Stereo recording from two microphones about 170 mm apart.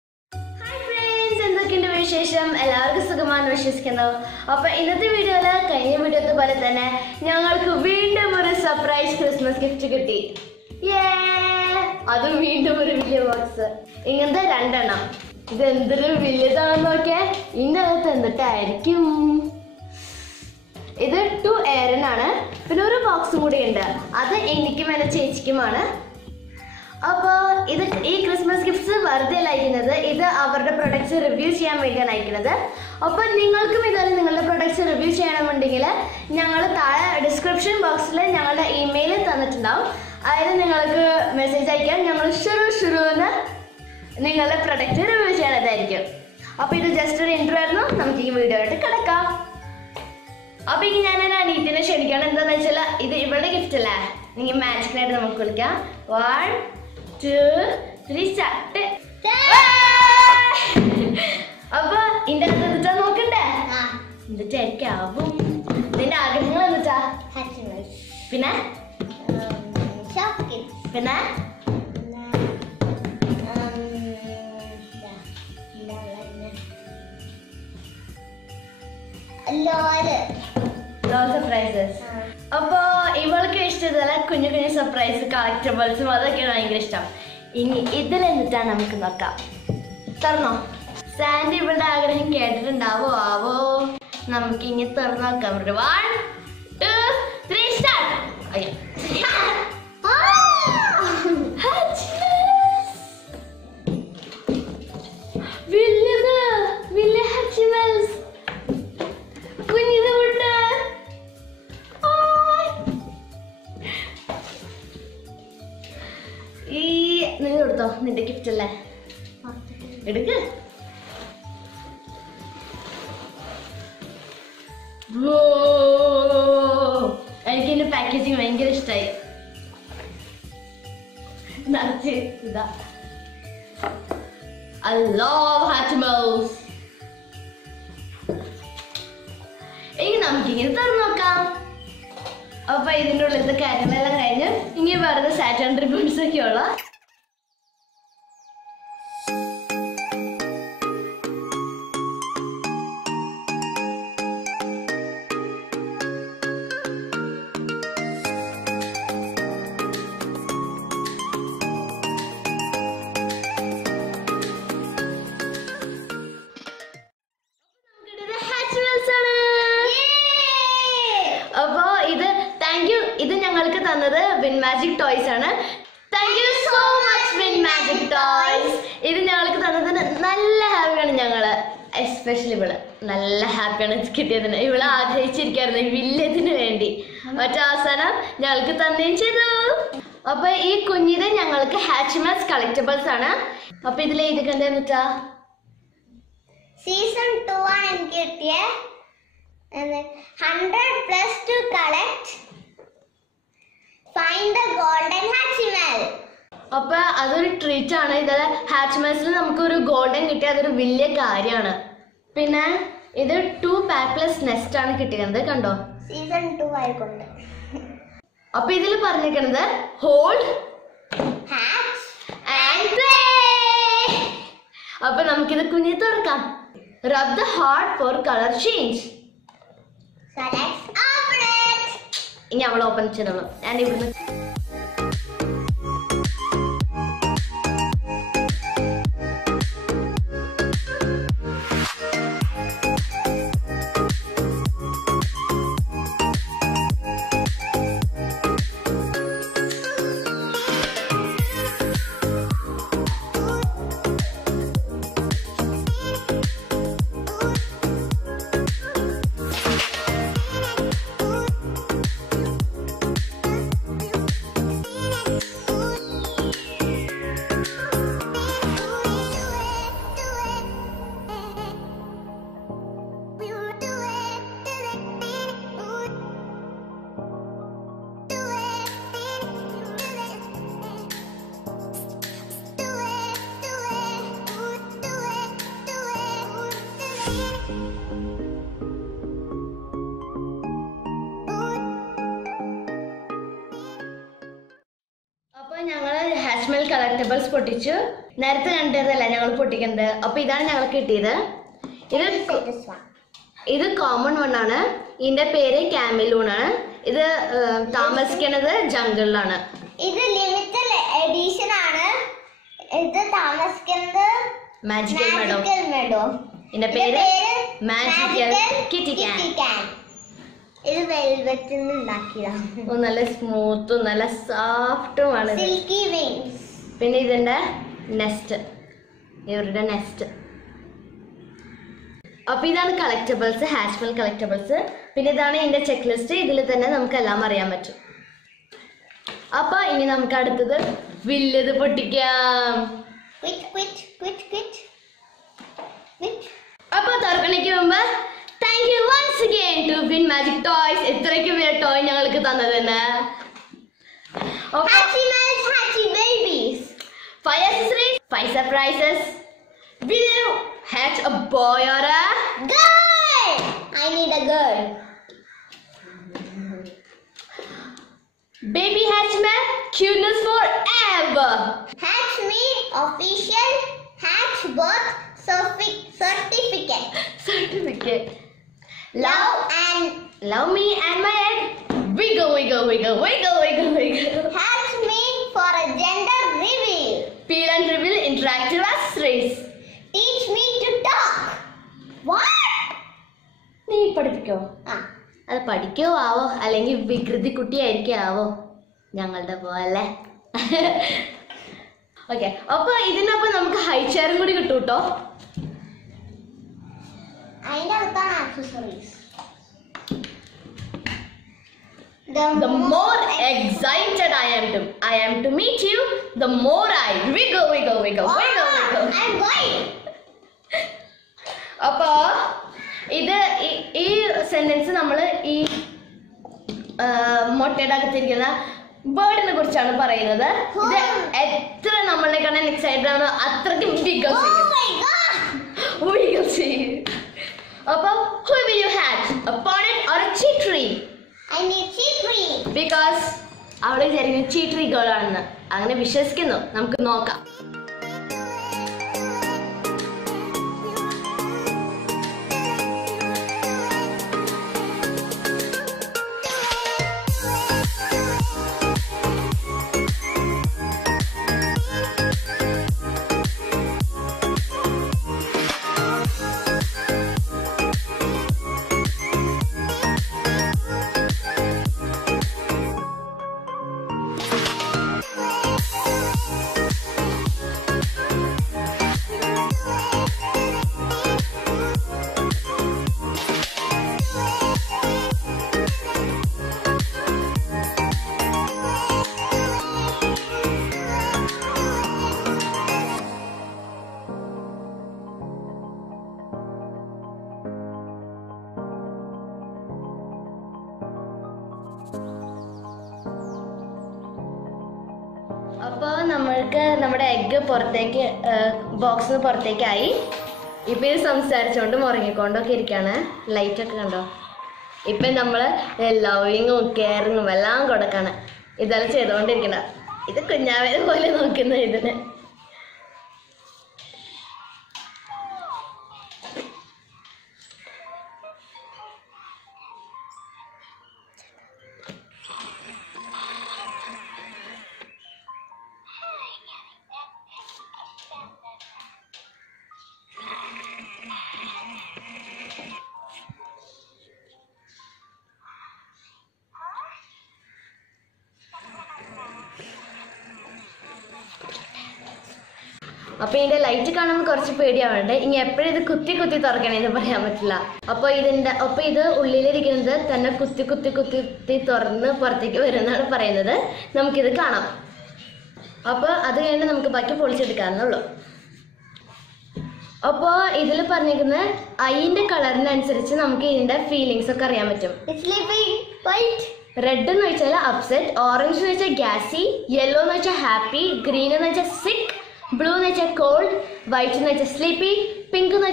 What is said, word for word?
എല്ലാവർക്കും സുഖമാണെന്ന് വിശ്വസിക്കുന്നു. അപ്പോൾ ഇന്നത്തെ വീഡിയോയിൽ കഴിഞ്ഞ വീഡിയോത്തെ പോലെ തന്നെ ഞങ്ങൾക്ക് വീണ്ടും ഒരു സർപ്രൈസ് ക്രിസ്മസ് ഗിഫ്റ്റ് കിട്ടി. അതും വീണ്ടും ഒരു വലിയ ബോക്സ്. ഇങ്ങനത്തെ രണ്ടെണ്ണം. ഇത് എന്തൊരു വലുതാണെന്നൊക്കെ ഇതിൻ്റെ അകത്ത് എന്തിട്ടായിരിക്കും. ഇത് ടു എയറിനാണ്. പിന്നെ ഒരു ബോക്സും കൂടി ഉണ്ട്. അത് എനിക്കും എൻ്റെ ചേച്ചിക്കുമാണ്. അപ്പോൾ ഇത് ഈ ക്രിസ്മസ് ഗിഫ്റ്റ്സ് വെറുതെ അല്ല അയക്കുന്നത്, ഇത് അവരുടെ പ്രൊഡക്ട്സ് റിവ്യൂ ചെയ്യാൻ വേണ്ടിയാണ് അയക്കുന്നത്. അപ്പോൾ നിങ്ങൾക്കും ഇതുപോലെ നിങ്ങളുടെ പ്രൊഡക്ട്സ് റിവ്യൂ ചെയ്യണമെന്നുണ്ടെങ്കിൽ ഞങ്ങൾ താഴെ ഡിസ്ക്രിപ്ഷൻ ബോക്സിൽ ഞങ്ങളുടെ ഇമെയിൽ തന്നിട്ടുണ്ടാവും. അതിന് നിങ്ങൾക്ക് മെസ്സേജ് അയക്കാം. ഞങ്ങൾ ഷുറു ഷുറുന്ന് നിങ്ങളുടെ പ്രൊഡക്റ്റ് റിവ്യൂ ചെയ്യണതായിരിക്കും. അപ്പോൾ ഇത് ജസ്റ്റ് ഒരു ഇൻട്രോ ആയിരുന്നു. നമുക്ക് ഈ വീഡിയോ ആയിട്ട് കിടക്കാം. അപ്പോൾ ഇനി ഞാൻ എൻ്റെ അനീത്തിനെ ക്ഷണിക്കണം. എന്താണെന്ന് വെച്ചാൽ ഇത് ഇവളുടെ ഗിഫ്റ്റ് അല്ലേ, നിങ്ങൾ മാജിക്കിനായിട്ട് നമുക്ക് വിളിക്കാം. One two three start. അപ്പൊ ഇതിന്റെ അകത്ത് എന്നിട്ടാ നോക്കണ്ടേ, എന്നിട്ടായിരിക്കും നിന്റെ ആഗ്രഹങ്ങൾ എന്നിട്ടാ. പിന്നെ പിന്നെ സർപ്രൈസസ്. അപ്പൊ ഇവൾക്ക് ഇഷ്ടമുള്ള കുഞ്ഞു കുഞ്ഞു സർപ്രൈസ് കളക്ടബിൾസും അതൊക്കെയാണ് ഭയങ്കര ഇഷ്ടം. ഇനി ഇതിൽ എന്നിട്ടാ നമുക്ക് നോക്കാം. തുറന്നോ. സാൻഡി ഇവളുടെ ആഗ്രഹം കേട്ടിട്ടുണ്ടാവോ ആവോ. നമുക്ക് ഇനി തുറന്നു നോക്കാം. One two three start. അയ്യോ, വലിയത് വലിയ ഹാച്ചിമൽസ്. കുഞ്ഞിതുണ്ട്. ഈ നീ കൊടുത്തോ, നിന്റെ ഗിഫ്റ്റ് അല്ലേ, എടുക്ക്. എനിക്ക് എന്റെ പാക്കേജിങ് ഭയങ്കര ഇഷ്ടമായി. നിറച്ച് ഇതാ. I love Hatchimals. ഇനി നമുക്കിങ്ങനെ തുറന്നു നോക്കാം. അപ്പൊ ഇതിൻ്റെ ഉള്ളിലത്തെ കാര്യങ്ങളെല്ലാം കഴിഞ്ഞ് ഇനി വെറുതെ സാറ്റൻ റിബൺസ് ഒക്കെ ഉള്ള ഇത് ഞങ്ങൾക്ക് തന്നത് വിൻ മാജിക് ടോയ്സ് ആണ്. Thank you so much win magic toys. ഇത് ഞങ്ങൾക്ക് തന്നതിന് നല്ല ഹാപ്പിയാണ് ഞങ്ങള്. എസ്പെഷ്യലി ഇവള് നല്ല ഹാപ്പിയാണ് കിട്ടിയതിന്. ഇവള് ആഗ്രഹിച്ചിരിക്കായിരുന്നു വില്യത്തിന് വേണ്ടി. മറ്റേ അവസാനം ഞങ്ങൾക്ക് തന്നെയും ചെയ്തു. അപ്പൊ ഈ കുഞ്ഞിത് ഞങ്ങൾക്ക് ഹാച്ചിമൽസ് കളക്ടബിൾസ് ആണ്. അപ്പൊ ഇതിൽ ഇത് കണ്ടെന്നിട്ടാ സീസൺ ടു ആണ് എനിക്ക് കിട്ടിയ. Hundred plus two collect Find the golden Hatchimal. അപ്പൊ അതൊരു ട്രീറ്റ് ആണ്. ഇതേ ഹാച്ചിമൽസിൽ നമുക്ക് ഒരു ഗോൾഡൻ കിട്ടിയ അതൊരു വലിയ കാര്യമാണ്. പിന്നെ ഇത് ടു പാക്ക് പ്ലസ് നെസ്റ്റ് ആണ് കിട്ടിയത്. കണ്ടോ, സീസൺ ടു ആയിക്കൊണ്ട്. അപ്പൊ ഇതിൽ പറഞ്ഞിരിക്കുന്നത് ഹോൾഡ് ഹാച്ച് ആൻഡ് പ്ലേ. അപ്പൊ നമുക്കിത് കുഞ്ഞി തുറക്കാം. റബ് the heart four colour change. ഇനി അവൾ ഓപ്പൺ ചെയ്തോളൂ. ഞാൻ ഇവിടുന്ന് അപ്പോൾ ഞങ്ങൾ ഹാഷ്മെൽ കളക്ടബിൾസ് പൊട്ടിച്ചു. നേരത്തെ കണ്ടതല്ല ഞങ്ങൾ പൊട്ടിക്കുന്നത്. അപ്പോൾ ഇതാണ് ഞങ്ങൾക്ക് കിട്ടിയത്. ഇത് ഇത് കോമൺ വൺ ആണ്. ഇതിന്റെ പേര് കാമിലൂൺ ആണ്. ഇത് താമസിക്കുന്നത് ജംഗിളിലാണ്. ഇത് ലിമിറ്റഡ് എഡിഷൻ ആണ്. ഇത് താമസിക്കുന്നത് മാജിക്കൽ മെഡോ. ഇതിന്റെ പേര് മാജിക്കൽ കിറ്റി കാൻ. ഇത് വെൽവെറ്റ് നിന്ന് ഉണ്ടാക്കിയതാണ്. നല്ല സ്മൂത്തും നല്ല സോഫ്റ്റുമാണ്. Silky wings. പിന്നെ ഇതിന്റെ നെസ്റ്റ്, ഇവരുടെ നെസ്റ്റ്. അപ്പോൾ ഇതാണ് കളക്ടബിൾസ്, ഹാഷ്മെൽ കളക്ടബിൾസ്. പിന്നെ ഇതാണ് ഇതിന്റെ ചെക്ക് ലിസ്റ്റ്. ഇതിൽ തന്നെ നമുക്ക് എല്ലാം അറിയാൻ പറ്റും. അപ്പൊ ഇനി നമുക്ക് അടുത്തത് വില്ലത് പൊട്ടിക്കാം. അപ്പൊ തുറക്കണിക്ക് മുമ്പ് thank you once again to win magic toys. ഇത്രയ്ക്ക് വലിയ ടോയ് ഞങ്ങൾക്ക് തന്നതെന്ന്. Five accessories, five surprises. Will you hatch a boy or a girl? I need a girl. Baby Hatchman, cuteness forever. Hatch me official hatch birth certificate. Certificate. Love and love me and my egg. Wiggle, wiggle, wiggle, wiggle, wiggle, wiggle. Hatch me for a gender reveal. Peel and reveal interactive accessories. Teach me to talk. What? നീ പഠിപ്പിക്കോ? ആ, അത് പഠിക്കോ ആവോ അല്ലെങ്കിൽ വികൃതി കുട്ടിയായിരിക്കും ആവോ ഞങ്ങളുടെ പോലെ. ഓക്കെ, അപ്പൊ ഇതിനൊപ്പം നമുക്ക് ഹൈ ചെയറും കൂടി കിട്ടും കേട്ടോ. അതിന്റെ അകത്താണ് accessories. The more excited I am to I am to meet you, the more I wiggle, wiggle, wiggle, oh, wiggle, wiggle. I'm going. അപ്പൊ ഇത് ഈ സെന്റൻസ് നമ്മൾ ഈ മുട്ടയുടെ അകത്തിരിക്കുന്ന ബേർഡിനെ കുറിച്ചാണ് പറയുന്നത്. ഇത് എത്ര നമ്മളെ കാണാൻ എക്സൈറ്റഡ് ആണോ അത്രയ്ക്കും വിഗിൾ ചെയ്യും. അപ്പൊ who will you hatch? A bonnet or a chitri? I need chitri. Because അവളെ വിചാരിക്കുന്ന ചീട്രി ഗേൾ ആണെന്ന് അങ്ങനെ വിശ്വസിക്കുന്നു. നമുക്ക് നോക്കാം. അപ്പോൾ നമ്മൾക്ക് നമ്മുടെ എഗ്ഗ് പുറത്തേക്ക് ബോക്സിന് പുറത്തേക്കായി. ഇപ്പം ഇത് സംസാരിച്ചുകൊണ്ടും ഉറങ്ങിക്കൊണ്ടൊക്കെ ഇരിക്കുകയാണ്. ലൈറ്റൊക്കെ കണ്ടോ. ഇപ്പം നമ്മൾ ലവിങ്ങും കെയറിങ്ങും എല്ലാം കൊടുക്കാണ്. ഇതെല്ലാം ചെയ്തുകൊണ്ടിരിക്കണ. ഇത് കുഞ്ഞാവേ പോലെ നോക്കുന്ന ഇതിന്. അപ്പോൾ ഇതിൻ്റെ ലൈറ്റ് കാണുമ്പോൾ കുറച്ച് പേടിയാവുന്നുണ്ട്. ഇനി എപ്പോഴും ഇത് കുത്തി കുത്തി തുറക്കണമെന്ന് പറയാൻ പറ്റില്ല. അപ്പോൾ ഇതിൻ്റെ അപ്പോൾ ഇത് ഉള്ളിലിരിക്കുന്നത് തന്നെ കുത്തി കുത്തി കുത്തി കുത്തി തുറന്ന് പുറത്തേക്ക് വരുമെന്നാണ് പറയുന്നത്. നമുക്കിത് കാണാം. അപ്പോൾ അത് കഴിഞ്ഞ് നമുക്ക് ബാക്കി പൊളിച്ചെടുക്കാമെന്നുള്ളൂ. അപ്പോൾ ഇതിൽ പറഞ്ഞിരിക്കുന്നത് അതിൻ്റെ കളറിനനുസരിച്ച് നമുക്ക് ഇതിൻ്റെ ഫീലിങ്സ് ഒക്കെ അറിയാൻ പറ്റും. റെഡ് എന്ന് വെച്ചാൽ അപ്സെറ്റ്, ഓറഞ്ച് എന്ന് വെച്ചാൽ ഗ്യാസി, യെല്ലോ എന്ന് വെച്ചാൽ ഹാപ്പി, ഗ്രീൻ എന്ന് വെച്ചാൽ സിക്ക്, ബ്ലൂ എന്ന് വെച്ചാൽ കോൾഡ്, വൈറ്റ് എന്ന് വെച്ചാൽ സ്ലീപ്പി, പിങ്ക് എന്ന്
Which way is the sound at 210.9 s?
Centre (ahead or behind).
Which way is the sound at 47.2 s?
15° right (ahead or behind).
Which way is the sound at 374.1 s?
15° right (ahead or behind).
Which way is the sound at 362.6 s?
25° right (ahead or behind).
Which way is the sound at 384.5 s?
20° right (ahead or behind).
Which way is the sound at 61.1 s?
10° right (ahead or behind).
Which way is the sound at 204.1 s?
10° right (ahead or behind).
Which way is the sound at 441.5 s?
20° right (ahead or behind).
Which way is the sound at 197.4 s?
10° right (ahead or behind).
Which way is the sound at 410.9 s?
Centre (ahead or behind).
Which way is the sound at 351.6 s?
5° right (ahead or behind).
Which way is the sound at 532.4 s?
30° right (ahead or behind).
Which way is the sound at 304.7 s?
Centre (ahead or behind).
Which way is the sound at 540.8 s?
55° right (ahead or behind).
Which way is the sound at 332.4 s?
Centre (ahead or behind).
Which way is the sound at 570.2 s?
Centre (ahead or behind).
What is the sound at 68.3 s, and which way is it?
A woman's voice, 10° right (ahead or behind).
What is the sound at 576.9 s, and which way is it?
A woman's voice, 5° right (ahead or behind).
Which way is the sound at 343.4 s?
10° right (ahead or behind).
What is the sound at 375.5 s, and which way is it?
Child singing, 15° right (ahead or behind).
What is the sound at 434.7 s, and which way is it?
A child's voice, 30° right (ahead or behind).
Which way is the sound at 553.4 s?
Centre (ahead or behind).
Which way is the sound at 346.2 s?
10° right (ahead or behind).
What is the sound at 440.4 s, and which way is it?
A woman's voice, 10° right (ahead or behind).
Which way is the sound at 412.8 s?
5° right (ahead or behind).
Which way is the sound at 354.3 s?
Centre (ahead or behind).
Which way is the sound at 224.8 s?
Centre (ahead or behind).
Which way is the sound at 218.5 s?
Centre (ahead or behind).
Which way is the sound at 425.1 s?
5° right (ahead or behind).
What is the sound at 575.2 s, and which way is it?
A child's voice, 20° right (ahead or behind).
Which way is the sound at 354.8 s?
15° right (ahead or behind).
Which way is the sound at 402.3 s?
10° right (ahead or behind).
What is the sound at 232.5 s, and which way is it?
A woman's voice, centre (ahead or behind).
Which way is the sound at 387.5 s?
10° right (ahead or behind).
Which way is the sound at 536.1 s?
30° right (ahead or behind).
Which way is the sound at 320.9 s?
10° right (ahead or behind).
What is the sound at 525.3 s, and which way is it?
Music, 15° right (ahead or behind).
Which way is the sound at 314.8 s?
Centre (ahead or behind).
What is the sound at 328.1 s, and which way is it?
A woman's voice, 5° right (ahead or behind).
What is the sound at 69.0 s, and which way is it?
Music, 15° right (ahead or behind).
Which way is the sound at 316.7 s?
Centre (ahead or behind).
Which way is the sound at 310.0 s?
15° right (ahead or behind).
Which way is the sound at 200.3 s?
15° right (ahead or behind).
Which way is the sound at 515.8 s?
Centre (ahead or behind).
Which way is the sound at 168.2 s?
Centre (ahead or behind).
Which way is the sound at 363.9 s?
20° right (ahead or behind).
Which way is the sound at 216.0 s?
15° right (ahead or behind).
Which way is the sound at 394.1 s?
15° right (ahead or behind).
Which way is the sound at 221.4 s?
10° right (ahead or behind).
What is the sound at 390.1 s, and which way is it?
Child singing, 20° right (ahead or behind).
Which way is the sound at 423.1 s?
5° right (ahead or behind).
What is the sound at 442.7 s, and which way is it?
A woman's voice, 5° right (ahead or behind).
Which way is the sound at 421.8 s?
10° right (ahead or behind).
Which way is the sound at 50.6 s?
10° right (ahead or behind).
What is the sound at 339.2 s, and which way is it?
A woman's voice, centre (ahead or behind).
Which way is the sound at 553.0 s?
Centre (ahead or behind).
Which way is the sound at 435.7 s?
10° right (ahead or behind).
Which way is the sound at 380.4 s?
5° right (ahead or behind).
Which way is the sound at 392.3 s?
20° right (ahead or behind).